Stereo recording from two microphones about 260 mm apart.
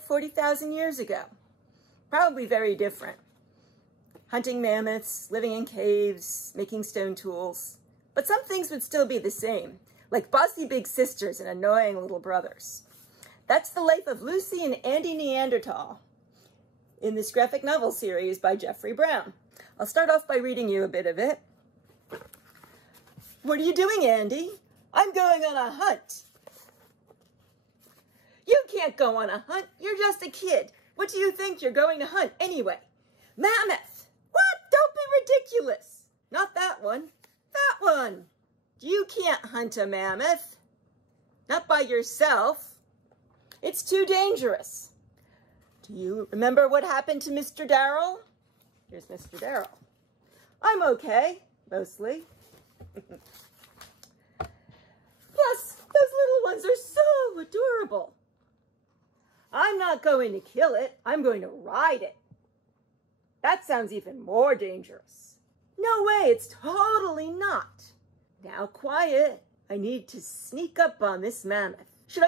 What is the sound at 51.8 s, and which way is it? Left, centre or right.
Speech, centre.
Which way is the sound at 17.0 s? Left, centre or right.
Centre.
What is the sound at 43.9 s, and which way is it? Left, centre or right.
Speech, centre.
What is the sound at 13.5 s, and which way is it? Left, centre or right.
Speech, centre.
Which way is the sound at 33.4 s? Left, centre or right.
Centre.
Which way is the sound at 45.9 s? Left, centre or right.
Centre.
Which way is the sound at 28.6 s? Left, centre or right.
Right.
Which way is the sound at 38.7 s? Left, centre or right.
Centre.